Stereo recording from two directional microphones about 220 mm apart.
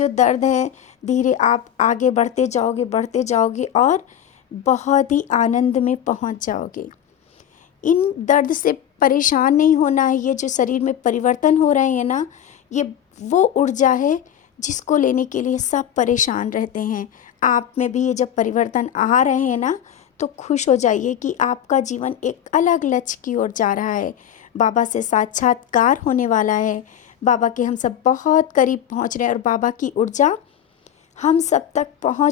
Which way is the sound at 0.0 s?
30° left (ahead or behind).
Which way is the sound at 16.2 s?
35° left (ahead or behind).